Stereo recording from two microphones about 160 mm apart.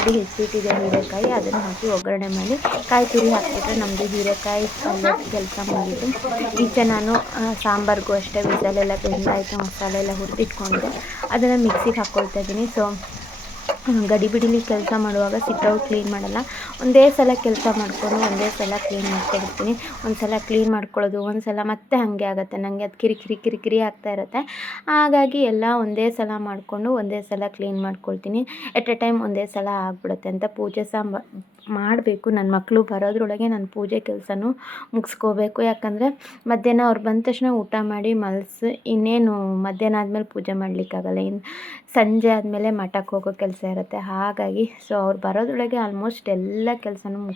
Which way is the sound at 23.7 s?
10° left (ahead or behind).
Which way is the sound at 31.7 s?
35° left (ahead or behind).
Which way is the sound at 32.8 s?
15° left (ahead or behind).